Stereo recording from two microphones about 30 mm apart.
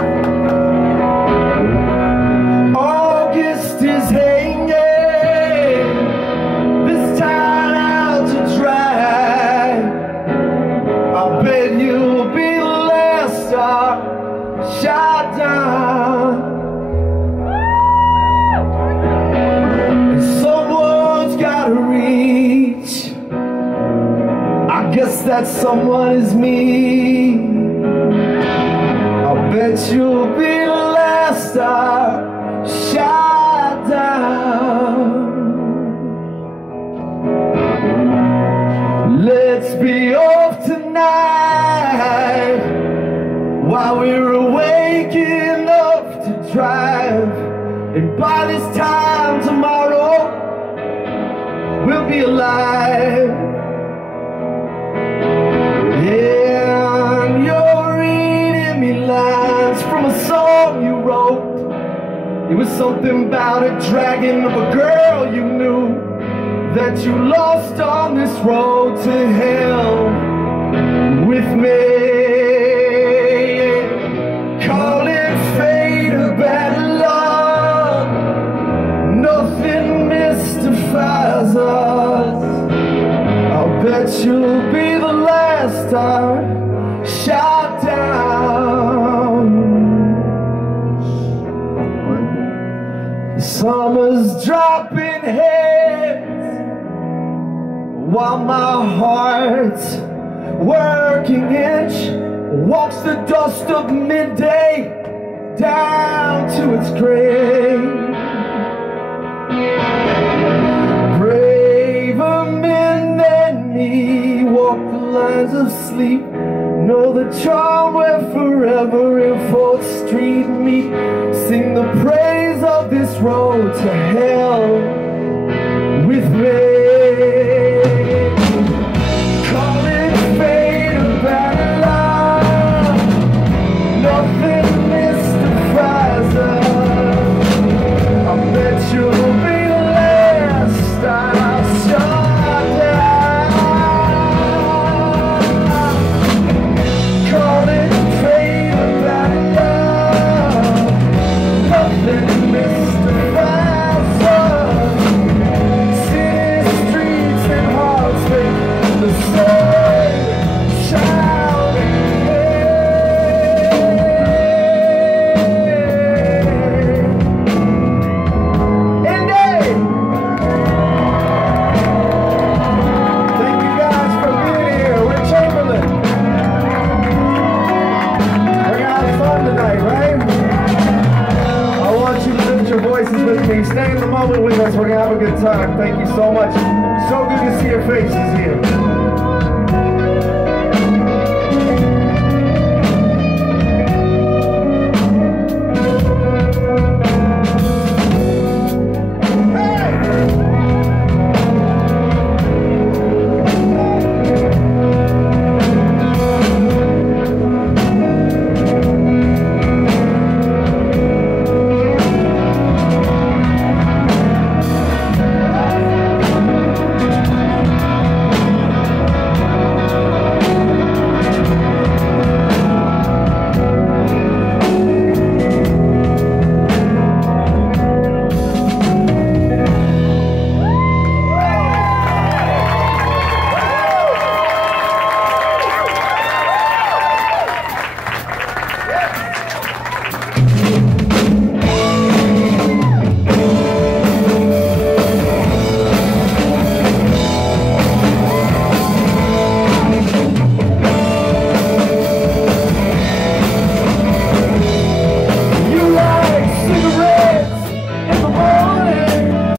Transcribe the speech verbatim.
August is hanging this town out to dry. I bet you'll be the last star shot down. And someone's gotta reach. I guess that someone is me. I bet you'll be the last star shot down. Let's be off tonight while we're awake enough to drive. And by this time tomorrow we'll be alive. And you're reading me lines from a song you wrote. It was something about a dragon of a girl you knew that you lost on this road to hell with me. Call it fate or bad luck, nothing mystifies us. I'll bet you'll be the last star shot down. The summer's dropping heads while my heart's working inch walks the dust of midday down to its grave. Braver men than me walk the lines of sleep, know the charm where forever in Fourth Street meet. Sing the praise of this road to hell with me. Call it fate or bad luck, nothing mystifies us. I bet you'll be the last star shot down. Call it fate or bad luck, nothing mystifies us. City streets and hearts make the sun shall remain. Indeed. Thank you guys for being here. We're Chamberlain. We're gonna have fun tonight, right? I want you to lift your voices with me. Stay in the moment with us. We're gonna have a good time. Thank you so much. So good to see your faces here.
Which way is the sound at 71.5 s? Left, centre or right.
Centre.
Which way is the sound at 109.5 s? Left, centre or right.
Centre.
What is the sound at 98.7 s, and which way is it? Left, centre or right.
Music, centre.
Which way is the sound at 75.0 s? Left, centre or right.
Right.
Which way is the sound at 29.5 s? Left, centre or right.
Right.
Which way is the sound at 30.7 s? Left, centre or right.
Right.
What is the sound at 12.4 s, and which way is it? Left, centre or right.
Music, right.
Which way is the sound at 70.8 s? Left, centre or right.
Centre.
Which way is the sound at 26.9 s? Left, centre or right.
Right.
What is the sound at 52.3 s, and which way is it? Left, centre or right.
Music, right.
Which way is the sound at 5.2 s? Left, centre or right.
Centre.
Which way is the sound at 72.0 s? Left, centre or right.
Right.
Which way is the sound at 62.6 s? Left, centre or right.
Centre.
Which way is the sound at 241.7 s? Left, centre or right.
Right.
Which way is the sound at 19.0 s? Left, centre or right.
Centre.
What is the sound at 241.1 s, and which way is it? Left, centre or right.
Music, centre.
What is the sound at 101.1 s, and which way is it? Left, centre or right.
Music, centre.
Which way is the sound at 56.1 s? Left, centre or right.
Centre.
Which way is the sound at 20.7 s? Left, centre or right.
Right.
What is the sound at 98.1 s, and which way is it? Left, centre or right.
Music, right.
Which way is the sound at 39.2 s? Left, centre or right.
Centre.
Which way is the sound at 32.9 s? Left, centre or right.
Centre.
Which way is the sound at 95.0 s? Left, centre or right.
Right.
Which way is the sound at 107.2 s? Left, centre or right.
Centre.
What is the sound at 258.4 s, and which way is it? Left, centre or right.
Music, centre.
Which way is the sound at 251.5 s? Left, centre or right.
Right.